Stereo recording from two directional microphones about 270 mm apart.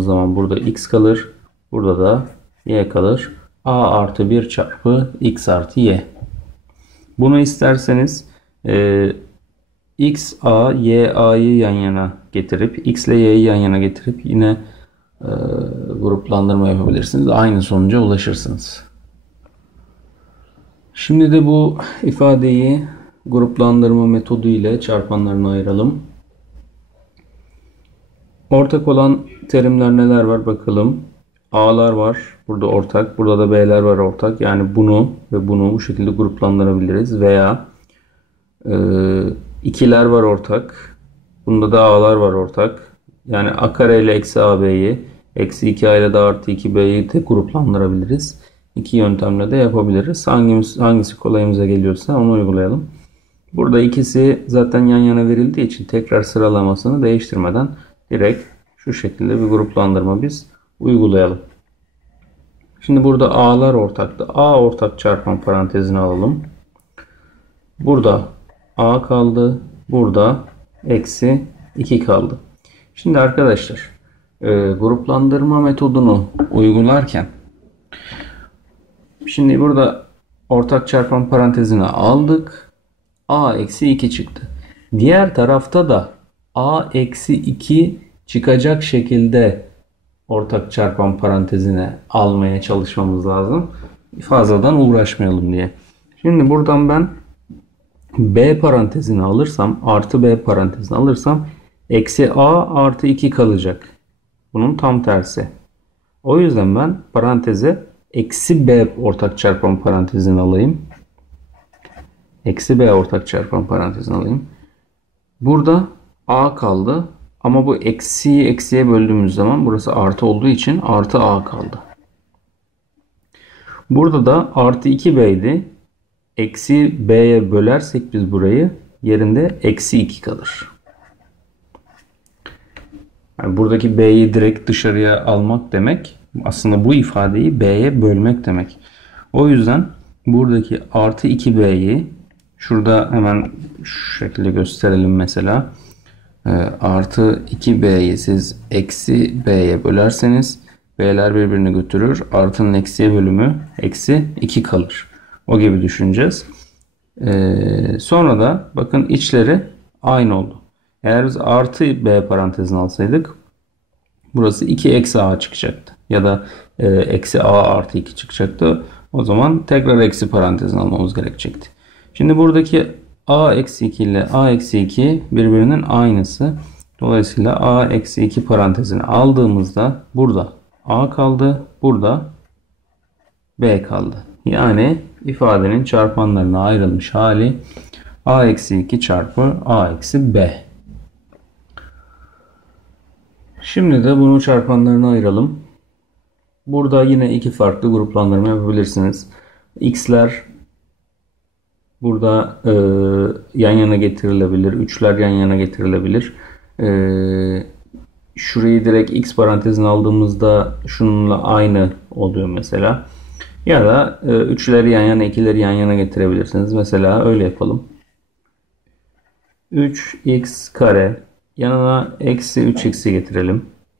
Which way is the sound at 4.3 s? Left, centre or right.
Centre.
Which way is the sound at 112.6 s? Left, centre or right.
Centre.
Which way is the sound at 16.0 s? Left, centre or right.
Centre.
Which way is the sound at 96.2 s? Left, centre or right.
Centre.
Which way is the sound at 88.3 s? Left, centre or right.
Centre.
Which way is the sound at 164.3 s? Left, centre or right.
Centre.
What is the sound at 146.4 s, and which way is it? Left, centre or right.
Speech, right.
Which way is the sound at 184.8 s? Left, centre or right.
Centre.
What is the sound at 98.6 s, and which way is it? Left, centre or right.
Speech, centre.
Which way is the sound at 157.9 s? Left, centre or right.
Centre.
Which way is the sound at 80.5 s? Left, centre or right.
Centre.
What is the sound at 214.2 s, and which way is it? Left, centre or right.
Speech, centre.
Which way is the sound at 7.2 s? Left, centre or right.
Right.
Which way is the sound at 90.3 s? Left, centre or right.
Centre.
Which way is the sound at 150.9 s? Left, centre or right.
Right.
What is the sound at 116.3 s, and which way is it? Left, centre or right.
Speech, centre.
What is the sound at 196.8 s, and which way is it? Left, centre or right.
Speech, centre.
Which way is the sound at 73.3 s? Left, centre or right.
Centre.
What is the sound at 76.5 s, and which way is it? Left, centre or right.
Speech, right.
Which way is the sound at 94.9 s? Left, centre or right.
Right.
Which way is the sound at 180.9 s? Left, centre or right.
Centre.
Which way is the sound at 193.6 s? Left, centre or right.
Centre.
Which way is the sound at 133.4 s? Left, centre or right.
Centre.